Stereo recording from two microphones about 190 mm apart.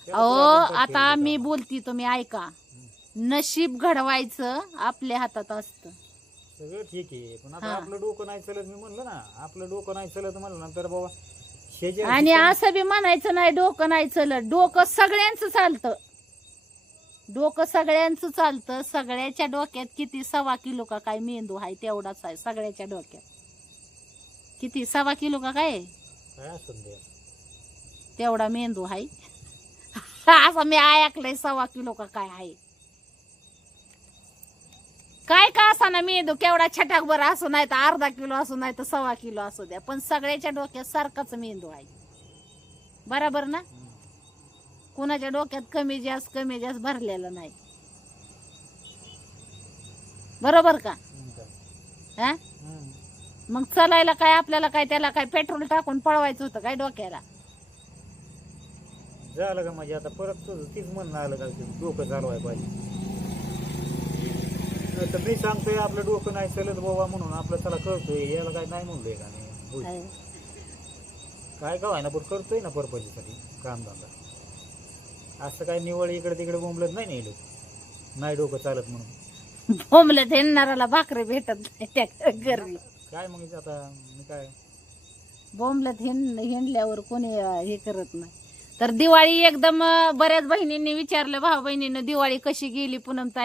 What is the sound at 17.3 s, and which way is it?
A woman's voice, 5° right (ahead or behind).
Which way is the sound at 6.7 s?
10° right (ahead or behind).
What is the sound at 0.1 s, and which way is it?
A woman's voice, centre (ahead or behind).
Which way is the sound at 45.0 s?
5° left (ahead or behind).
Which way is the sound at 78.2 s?
10° right (ahead or behind).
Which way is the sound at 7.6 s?
Centre (ahead or behind).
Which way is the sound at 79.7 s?
10° left (ahead or behind).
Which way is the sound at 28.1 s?
Centre (ahead or behind).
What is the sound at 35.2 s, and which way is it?
A woman's voice, 5° left (ahead or behind).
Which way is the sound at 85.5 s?
15° left (ahead or behind).